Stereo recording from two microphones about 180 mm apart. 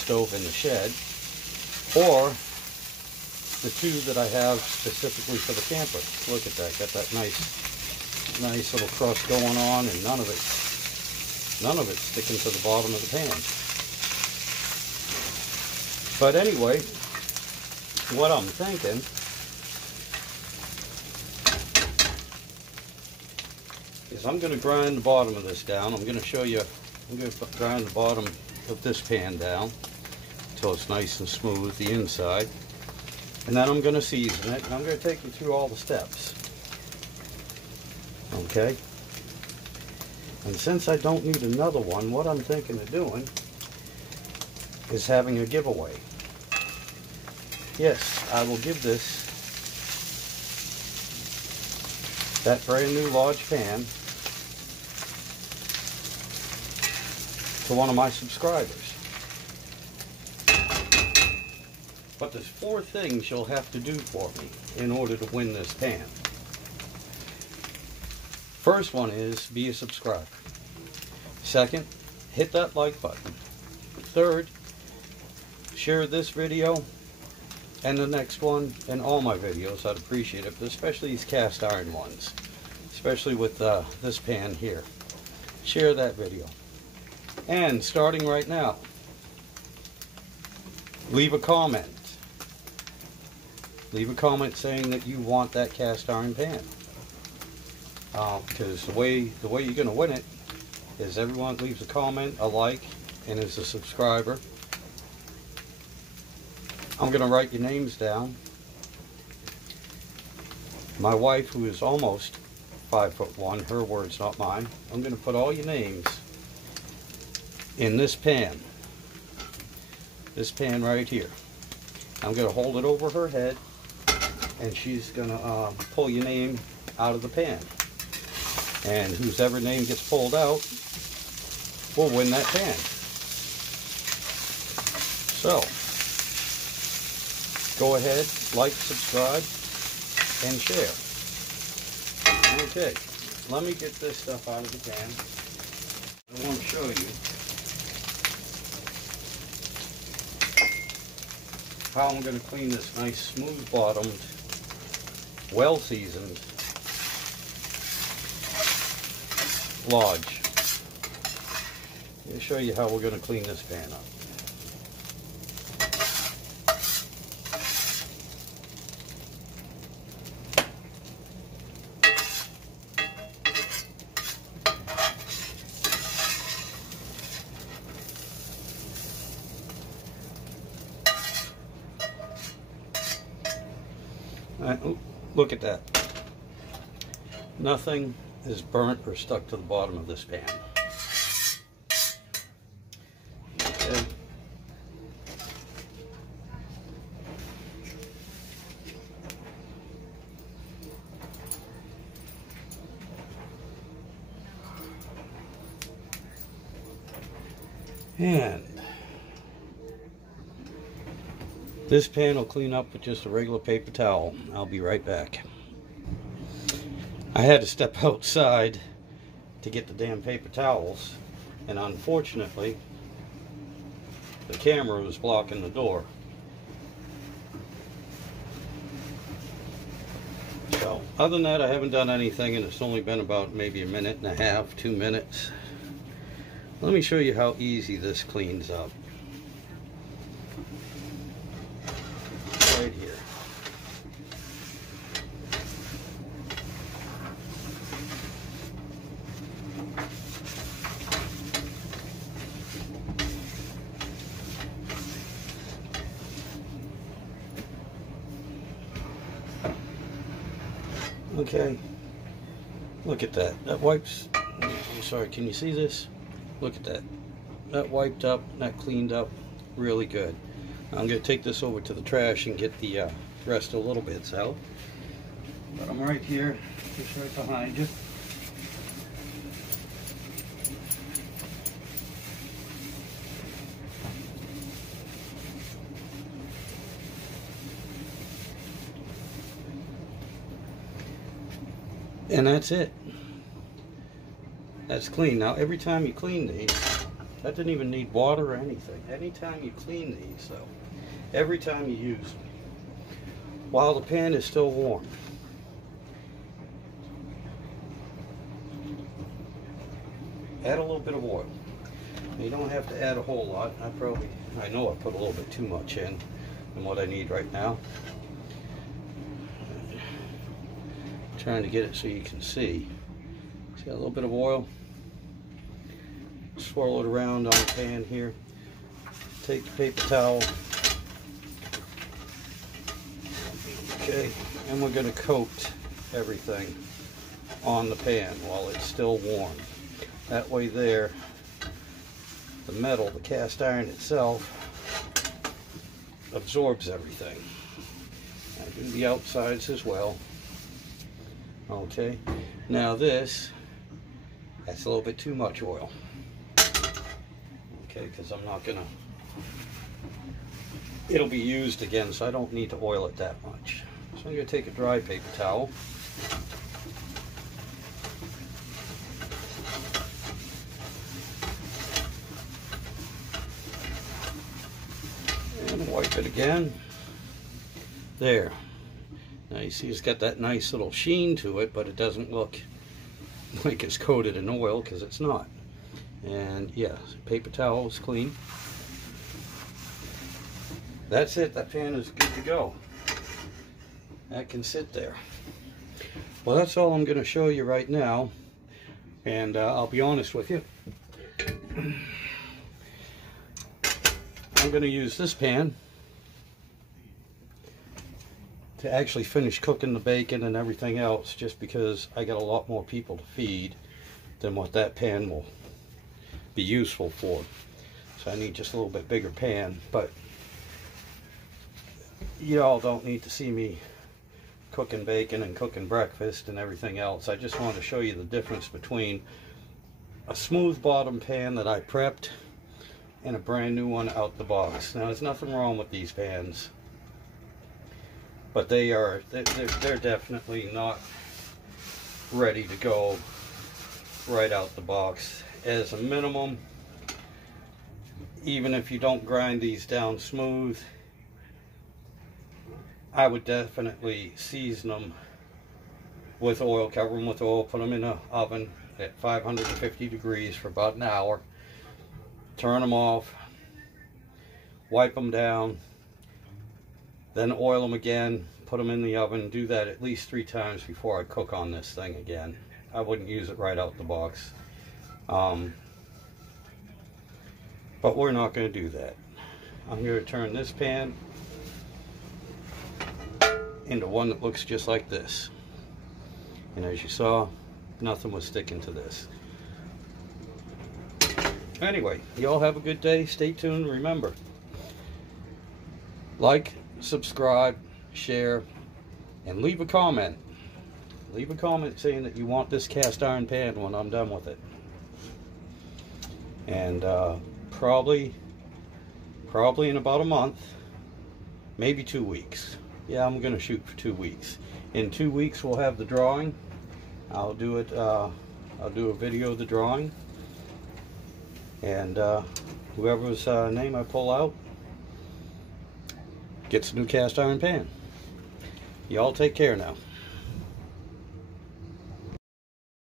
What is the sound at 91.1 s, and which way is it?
Speech, 30° right (ahead or behind).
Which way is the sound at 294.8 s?
40° right (ahead or behind).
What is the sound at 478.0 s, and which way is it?
Speech, 30° right (ahead or behind).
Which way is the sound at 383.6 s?
35° right (ahead or behind).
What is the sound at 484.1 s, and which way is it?
Speech, 30° right (ahead or behind).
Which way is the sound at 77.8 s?
35° right (ahead or behind).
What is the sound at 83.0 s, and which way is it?
Speech, 35° right (ahead or behind).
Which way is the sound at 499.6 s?
30° right (ahead or behind).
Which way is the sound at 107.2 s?
30° right (ahead or behind).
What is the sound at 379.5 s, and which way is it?
Speech, 35° right (ahead or behind).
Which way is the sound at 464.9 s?
30° right (ahead or behind).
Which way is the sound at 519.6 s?
30° right (ahead or behind).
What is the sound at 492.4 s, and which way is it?
Speech, 35° right (ahead or behind).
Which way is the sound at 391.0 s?
30° right (ahead or behind).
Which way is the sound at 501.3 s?
30° right (ahead or behind).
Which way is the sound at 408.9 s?
15° right (ahead or behind).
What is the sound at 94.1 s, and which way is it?
Speech, 30° right (ahead or behind).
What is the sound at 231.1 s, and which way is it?
Speech, 40° right (ahead or behind).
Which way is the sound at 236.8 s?
50° right (ahead or behind).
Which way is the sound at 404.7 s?
25° right (ahead or behind).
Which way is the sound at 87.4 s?
35° right (ahead or behind).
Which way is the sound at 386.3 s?
35° right (ahead or behind).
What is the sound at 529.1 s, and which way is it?
Speech, 30° right (ahead or behind).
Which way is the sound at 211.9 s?
35° right (ahead or behind).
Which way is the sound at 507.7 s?
30° right (ahead or behind).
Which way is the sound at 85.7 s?
35° right (ahead or behind).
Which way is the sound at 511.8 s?
30° right (ahead or behind).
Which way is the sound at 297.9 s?
35° right (ahead or behind).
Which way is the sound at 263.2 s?
30° right (ahead or behind).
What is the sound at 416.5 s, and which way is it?
Speech, 35° right (ahead or behind).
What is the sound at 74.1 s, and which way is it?
Speech, 35° right (ahead or behind).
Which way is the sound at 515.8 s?
10° right (ahead or behind).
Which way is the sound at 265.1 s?
30° right (ahead or behind).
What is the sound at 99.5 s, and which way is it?
Speech, 30° right (ahead or behind).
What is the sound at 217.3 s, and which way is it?
Speech, 35° right (ahead or behind).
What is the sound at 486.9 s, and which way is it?
Speech, 25° right (ahead or behind).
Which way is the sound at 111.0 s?
30° right (ahead or behind).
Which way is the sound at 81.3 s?
35° right (ahead or behind).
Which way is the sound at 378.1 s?
35° right (ahead or behind).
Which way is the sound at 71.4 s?
30° right (ahead or behind).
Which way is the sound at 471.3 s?
25° right (ahead or behind).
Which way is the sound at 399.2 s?
40° right (ahead or behind).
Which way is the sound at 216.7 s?
30° right (ahead or behind).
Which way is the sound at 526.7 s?
30° right (ahead or behind).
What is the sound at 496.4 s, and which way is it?
Speech, 30° right (ahead or behind).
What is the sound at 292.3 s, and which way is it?
Speech, 40° right (ahead or behind).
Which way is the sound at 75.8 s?
35° right (ahead or behind).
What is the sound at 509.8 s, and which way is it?
Speech, 30° right (ahead or behind).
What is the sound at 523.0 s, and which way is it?
A man's voice, 25° right (ahead or behind).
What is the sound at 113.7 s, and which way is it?
Speech, 35° right (ahead or behind).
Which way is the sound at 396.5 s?
45° right (ahead or behind).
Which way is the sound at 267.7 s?
30° right (ahead or behind).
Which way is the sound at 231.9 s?
40° right (ahead or behind).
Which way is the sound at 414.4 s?
30° right (ahead or behind).